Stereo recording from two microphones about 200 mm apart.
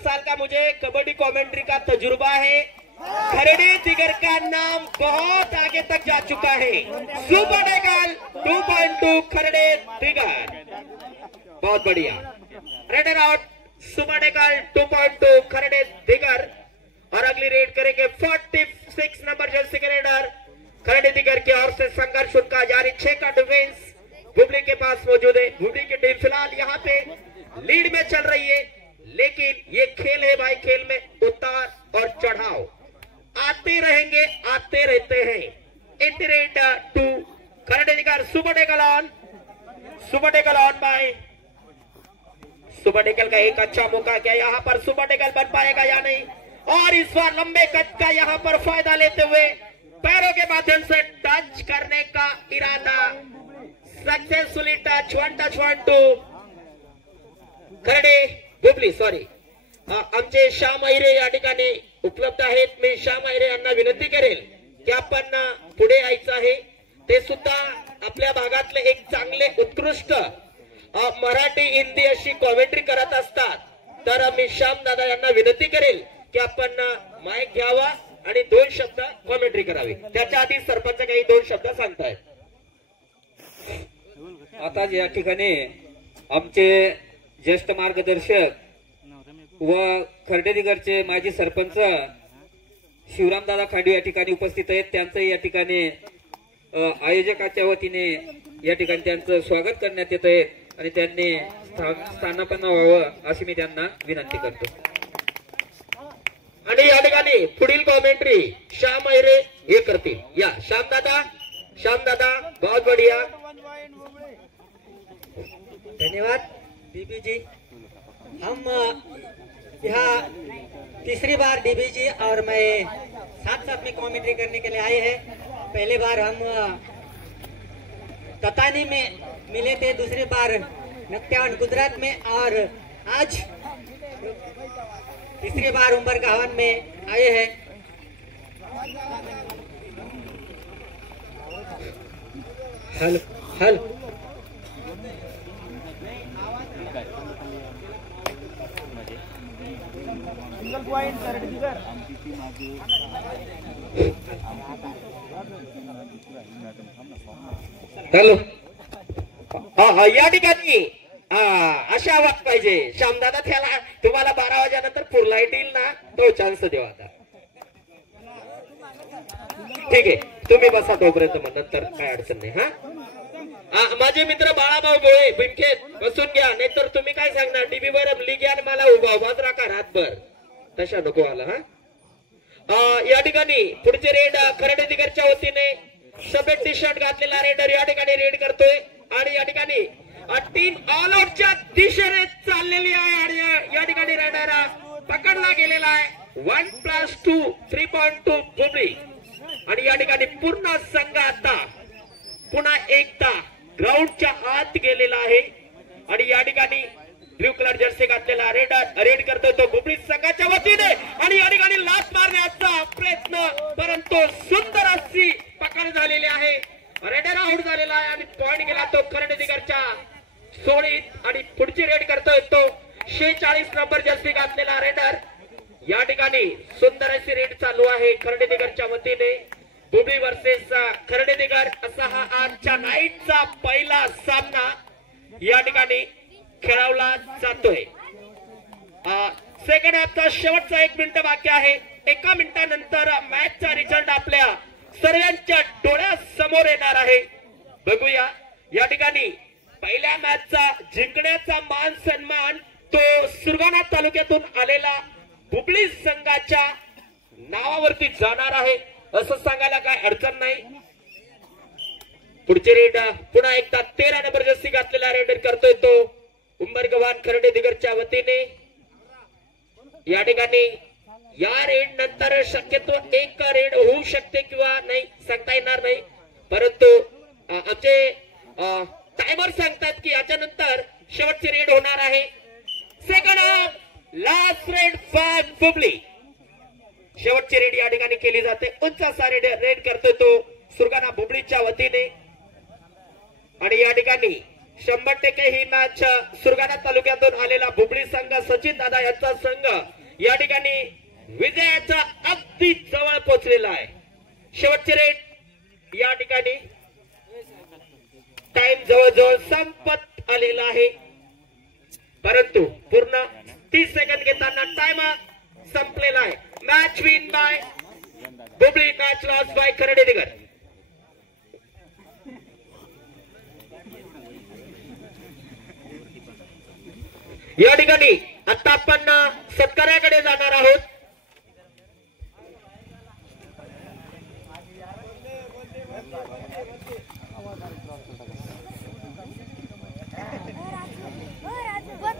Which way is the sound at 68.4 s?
60° right (ahead or behind).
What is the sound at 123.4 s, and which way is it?
Speech, 45° right (ahead or behind).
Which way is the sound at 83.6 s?
35° right (ahead or behind).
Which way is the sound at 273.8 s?
60° right (ahead or behind).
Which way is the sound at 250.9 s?
45° right (ahead or behind).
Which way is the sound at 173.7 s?
60° right (ahead or behind).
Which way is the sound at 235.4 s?
35° right (ahead or behind).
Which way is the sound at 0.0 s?
35° right (ahead or behind).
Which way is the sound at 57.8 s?
60° right (ahead or behind).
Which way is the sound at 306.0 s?
50° right (ahead or behind).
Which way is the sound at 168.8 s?
20° right (ahead or behind).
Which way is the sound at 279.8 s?
60° right (ahead or behind).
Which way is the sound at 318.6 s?
50° right (ahead or behind).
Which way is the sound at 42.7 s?
40° right (ahead or behind).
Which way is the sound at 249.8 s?
55° right (ahead or behind).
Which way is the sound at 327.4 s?
50° right (ahead or behind).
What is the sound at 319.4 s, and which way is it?
A man's voice, 55° right (ahead or behind).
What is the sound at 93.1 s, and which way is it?
A man's voice, 40° right (ahead or behind).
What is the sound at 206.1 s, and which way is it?
A man's voice, 35° right (ahead or behind).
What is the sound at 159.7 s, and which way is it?
A man's voice, 40° right (ahead or behind).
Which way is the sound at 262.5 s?
60° right (ahead or behind).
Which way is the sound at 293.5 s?
40° right (ahead or behind).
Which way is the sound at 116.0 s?
55° right (ahead or behind).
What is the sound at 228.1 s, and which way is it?
Speech, 60° right (ahead or behind).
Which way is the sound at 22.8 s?
60° right (ahead or behind).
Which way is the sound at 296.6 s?
50° right (ahead or behind).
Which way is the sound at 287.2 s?
45° right (ahead or behind).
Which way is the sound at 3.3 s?
40° right (ahead or behind).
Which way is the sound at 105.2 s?
45° right (ahead or behind).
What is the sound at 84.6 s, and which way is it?
Speech, 35° right (ahead or behind).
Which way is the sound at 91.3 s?
40° right (ahead or behind).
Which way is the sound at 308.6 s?
45° right (ahead or behind).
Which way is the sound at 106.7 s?
60° right (ahead or behind).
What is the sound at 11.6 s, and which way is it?
A man's voice, 50° right (ahead or behind).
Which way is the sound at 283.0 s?
50° right (ahead or behind).